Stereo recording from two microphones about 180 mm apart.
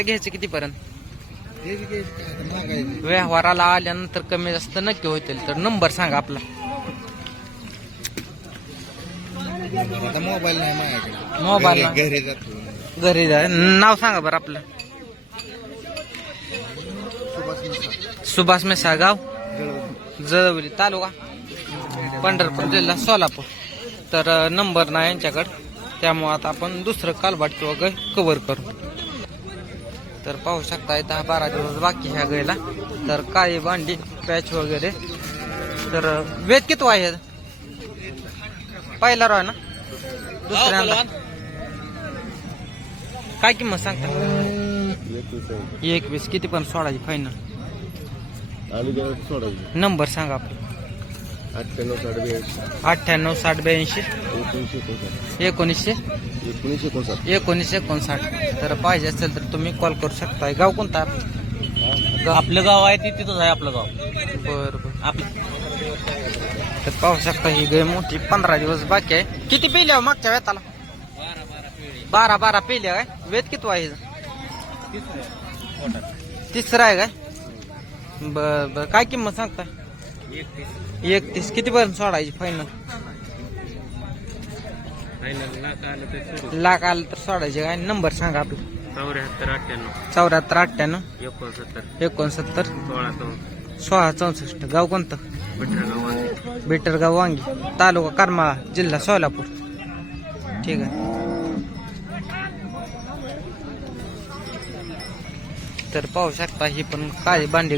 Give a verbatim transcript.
घ्यायचं किती पर्यंत? व्यवहाराला आल्यानंतर कमी जास्त नक्की होतील. तर नंबर सांगा आपला. मोबाईल नाही माझ्याकडे. मोबाईल घरी जातो. घरी जा. नाव सांगा बरं आपलं. सुभाष मेसा. गाव जळवली, तालुका पंढरपूर, जिल्हा सोलापूर. तर नंबर नाही यांच्याकडे, त्यामुळे आता आपण दुसरं कालबाट किंवा गाय कव्हर करू. तर पाहू शकता दहा बारा दिवस बाकी ह्या गायला. तर काळी बांडी पॅच वगैरे. तर वेद किती आहे? पहिला राह ना दुसऱ्यांदा. काय किंमत सांगता? एकवीस. किती पण सोडायची फायनल? नंबर सांगा आपला. अठ्ठ्याण्णव साठ ब्याऐंशी अठ्ठ्याण्णव साठ ब्याऐंशी एकोणीसशे एकोणीसशे एकोणसाठ एकोणीसशे एकोणसाठ. तर पाहिजे असेल तर तुम्ही कॉल करू शकता. गाव कोणता? आपलं गाव आहे ते तिथंच आहे आपलं गाव. बरं बरं. आपलं तर पाहू शकता ही गाय मोठी, पंधरा दिवस बाकी आहे. किती पेल्या मागच्या वेताला? बारा बारा पेल्या काय? वेत किती आहे? तिसरा आहे काय? बर बर. काय किंमत सांगता? एकतीस. किती पर्यंत सोडायची फायनल? लाख आलं तर सोडायचे काय? नंबर सांगा आपला. चौऱ्याहत्तर अठ्ठ्याण्णव चौऱ्याहत्तर अठ्ठ्याण्णव एकोणसत्तर एकोणसत्तर सोळा चौसष्ट सोळा चौसष्ट. गाव कोणतं? बेटरगाव वांगी, तालुका करमाळा, जिल्हा सोलापूर. ठीक आहे. तर पाहू शकता ही पण काळी बांडी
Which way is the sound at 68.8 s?
20° left (ahead or behind).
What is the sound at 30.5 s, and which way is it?
A man's voice, 15° left (ahead or behind).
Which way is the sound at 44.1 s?
45° left (ahead or behind).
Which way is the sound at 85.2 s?
70° right (ahead or behind).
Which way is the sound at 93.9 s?
Centre (ahead or behind).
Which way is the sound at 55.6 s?
10° right (ahead or behind).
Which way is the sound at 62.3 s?
35° right (ahead or behind).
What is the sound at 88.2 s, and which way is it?
Speech, 15° right (ahead or behind).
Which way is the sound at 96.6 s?
Centre (ahead or behind).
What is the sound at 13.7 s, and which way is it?
A man's voice, 5° left (ahead or behind).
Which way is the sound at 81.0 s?
Centre (ahead or behind).